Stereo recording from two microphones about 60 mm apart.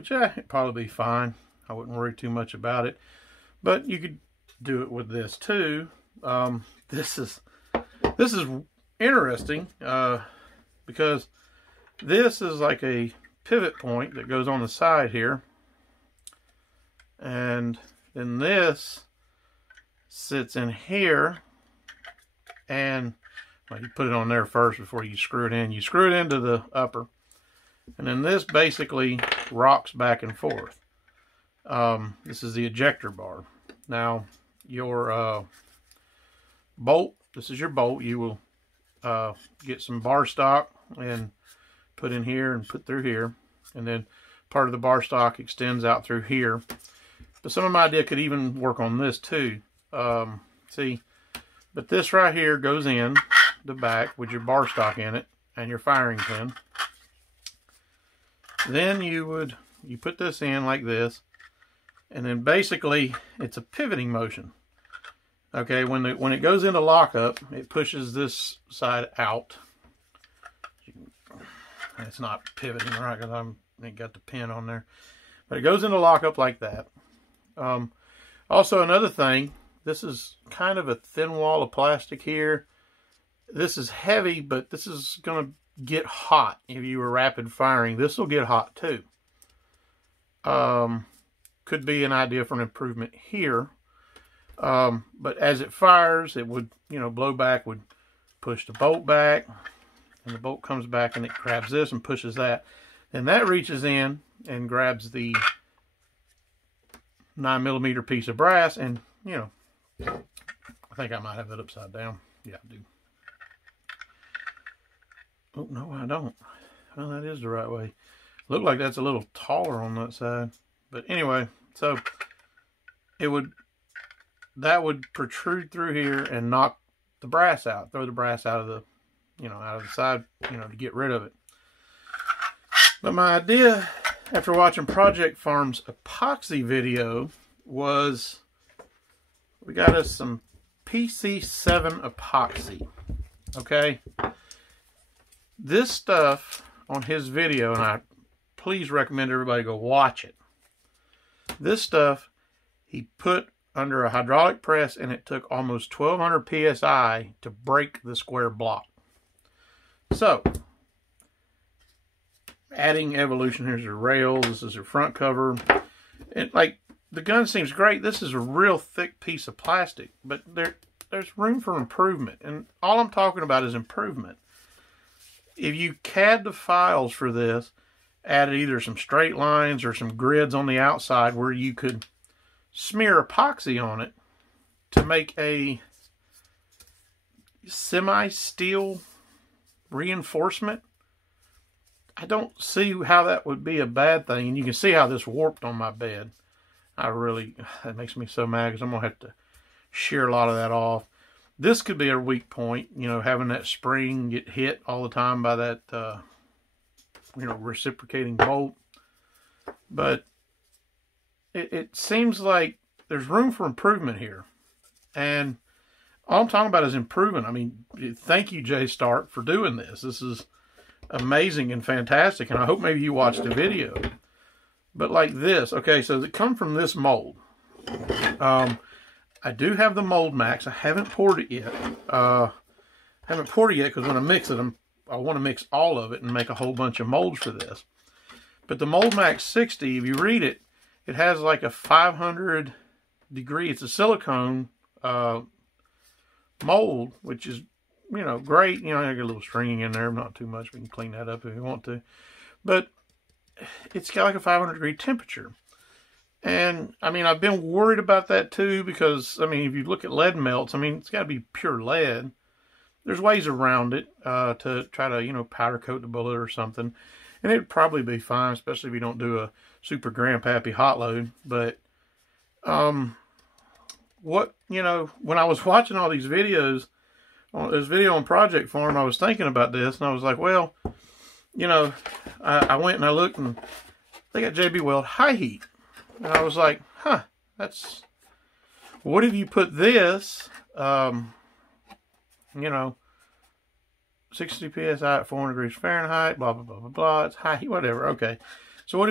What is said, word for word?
which eh, it'd probably be fine. I wouldn't worry too much about it. But you could do it with this too. Um, this is this is interesting uh, because this is like a pivot point that goes on the side here, and then this sits in here, and well, you put it on there first before you screw it in. You screw it into the upper, and then this basically rocks back and forth. Um, this is the ejector bar. Now your uh, bolt, this is your bolt. You will uh, get some bar stock and put in here and put through here, and then part of the bar stock extends out through here. But some of my idea could even work on this too. Um, see, but this right here goes in the back with your bar stock in it and your firing pin. Then you would you put this in like this, and then basically it's a pivoting motion. Okay, when the when it goes into lockup, it pushes this side out. It's not pivoting right because I'm ain't got the pin on there, but it goes into lockup like that. Um, also, another thing, this is kind of a thin wall of plastic here. This is heavy, but this is going to get hot if you were rapid firing. This will get hot too. Um, could be an idea for an improvement here. Um, but as it fires, it would, you know, blow back, would push the bolt back, and the bolt comes back and it grabs this and pushes that. And that reaches in and grabs the nine millimeter piece of brass, and, you know, I think I might have it upside down. Yeah, I do. Oh, no, I don't. Well, that is the right way. Look like that's a little taller on that side. But anyway, so it would, that would protrude through here and knock the brass out. Throw the brass out of the, you know, out of the side, you know, to get rid of it. But my idea, after watching Project Farm's epoxy video, was we got us some P C seven epoxy. Okay? This stuff on his video, and I please recommend everybody go watch it. This stuff he put under a hydraulic press, and it took almost twelve hundred P S I to break the square block. So, adding evolution, here's your rail, this is your front cover. It, like, the gun seems great. This is a real thick piece of plastic, but there, there's room for improvement. And all I'm talking about is improvement. If you C A D the files for this, added either some straight lines or some grids on the outside where you could smear epoxy on it to make a semi-steel reinforcement, I don't see how that would be a bad thing. And you can see how this warped on my bed. I really, that makes me so mad because I'm going to have to shear a lot of that off. This could be a weak point, you know, having that spring get hit all the time by that, uh, you know, reciprocating bolt. But it, it seems like there's room for improvement here. And all I'm talking about is improvement. I mean, thank you, Jay Stark, for doing this. This is amazing and fantastic, and I hope maybe you watched the video. But like this, okay, so they come from this mold. Um, I do have the Mold Max. I haven't poured it yet. Uh, haven't poured it yet because when I mix it, I'm, I want to mix all of it and make a whole bunch of molds for this. But the Mold Max sixty, if you read it, it has like a five hundred degree, it's a silicone uh, mold, which is, you know, great. You know, I get a little stringing in there, not too much. We can clean that up if you want to. But it's got like a five hundred degree temperature. And, I mean, I've been worried about that too because, I mean, if you look at lead melts, I mean, it's got to be pure lead. There's ways around it uh, to try to, you know, powder coat the bullet or something. And it'd probably be fine, especially if you don't do a super grandpappy hot load. But, um, what, you know, when I was watching all these videos, on this video on Project Farm, I was thinking about this, and I was like, well, you know, I, I went and I looked, and they got J B Weld High Heat. And I was like, huh, that's, what if you put this, um, you know, sixty P S I at four hundred degrees Fahrenheit, blah, blah, blah, blah, blah, it's high heat, whatever, okay. So what if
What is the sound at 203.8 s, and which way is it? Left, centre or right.
Speech, centre.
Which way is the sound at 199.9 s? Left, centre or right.
Centre.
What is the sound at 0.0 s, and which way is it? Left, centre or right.
Speech, right.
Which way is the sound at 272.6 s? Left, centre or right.
Right.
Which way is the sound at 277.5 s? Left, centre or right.
Right.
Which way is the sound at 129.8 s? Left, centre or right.
Right.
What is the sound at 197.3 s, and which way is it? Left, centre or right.
Speech, centre.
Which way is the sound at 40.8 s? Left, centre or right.
Right.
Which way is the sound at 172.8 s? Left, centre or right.
Centre.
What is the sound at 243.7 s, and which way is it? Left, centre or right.
Speech, right.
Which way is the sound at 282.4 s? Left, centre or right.
Right.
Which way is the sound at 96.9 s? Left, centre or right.
Right.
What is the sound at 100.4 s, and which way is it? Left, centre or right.
Speech, centre.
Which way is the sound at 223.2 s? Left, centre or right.
Right.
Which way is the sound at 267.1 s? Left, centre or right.
Right.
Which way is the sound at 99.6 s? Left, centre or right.
Centre.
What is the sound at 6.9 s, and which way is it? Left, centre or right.
Speech, right.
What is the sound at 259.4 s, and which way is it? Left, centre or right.
Speech, right.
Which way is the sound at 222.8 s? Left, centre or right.
Right.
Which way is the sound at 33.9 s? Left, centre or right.
Right.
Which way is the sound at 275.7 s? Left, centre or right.
Right.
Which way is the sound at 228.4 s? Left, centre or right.
Right.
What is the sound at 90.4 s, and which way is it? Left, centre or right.
Speech, right.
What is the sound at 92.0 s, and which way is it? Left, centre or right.
Speech, right.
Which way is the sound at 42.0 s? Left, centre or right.
Right.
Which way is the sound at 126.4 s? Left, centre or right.
Right.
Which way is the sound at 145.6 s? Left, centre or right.
Centre.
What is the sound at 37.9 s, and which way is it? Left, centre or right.
Speech, right.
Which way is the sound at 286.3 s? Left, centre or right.
Centre.